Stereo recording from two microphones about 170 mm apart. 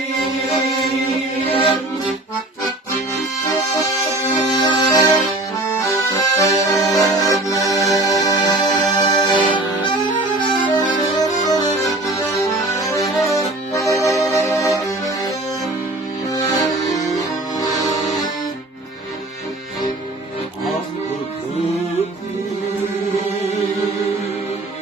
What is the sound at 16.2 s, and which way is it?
Music, 20° left (ahead or behind).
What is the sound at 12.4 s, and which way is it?
Music, 20° left (ahead or behind).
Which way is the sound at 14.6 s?
20° left (ahead or behind).